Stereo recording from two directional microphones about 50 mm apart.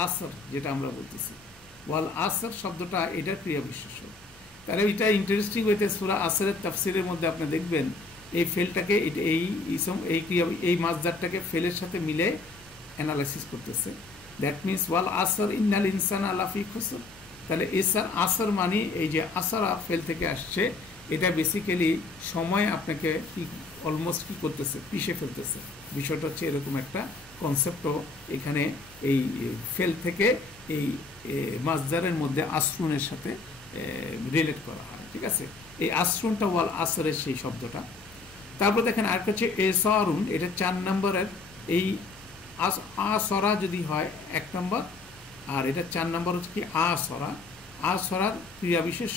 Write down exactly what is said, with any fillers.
আসর যেটা আমরা বলতেছি, ওয়াল আসর শব্দটা এটার ক্রিয়া বিশেষ্য। তাহলে এটা ইন্টারেস্টিং হইতে সূরা আসরের তাফসিরের মধ্যে আপনি দেখবেন এই ফেলটাকে এই ইসম এই ক্রিয়া এই মাসদারটাকে ফেলের সাথে মিলে অ্যানালাইসিস করতেছে। দ্যাট মিনস ওয়াল আসর ইন্নাল ইনসানা লাফি খুসর। তাহলে এসার আসর মানে এই যে আসরা ফেল থেকে আসছে, এটা বেসিক্যালি সময় আপনাকে কি অলমোস্ট কি করতেছে, পিষে ফেলতেছে। বিষয়টা হচ্ছে এরকম একটা কনসেপ্টও এখানে এই ফেল থেকে এই মাসদারের মধ্যে আশ্রুনের সাথে রিলেট করা হয়। ঠিক আছে, এই আশ্রুনটা ওয়াল আসরের সেই শব্দটা। তারপর দেখেন আর হচ্ছে এসরুন, এটা চার নম্বরের। এই আসরা যদি হয় এক নম্বর, আর এটা চার নম্বর হচ্ছে কি আসরা। আসরার ক্রিয়া বিশেষ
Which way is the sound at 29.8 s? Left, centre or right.
Left.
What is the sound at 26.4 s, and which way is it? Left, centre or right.
Speech, left.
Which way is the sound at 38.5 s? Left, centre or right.
Left.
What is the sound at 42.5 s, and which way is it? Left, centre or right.
Speech, left.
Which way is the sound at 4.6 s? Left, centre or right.
Left.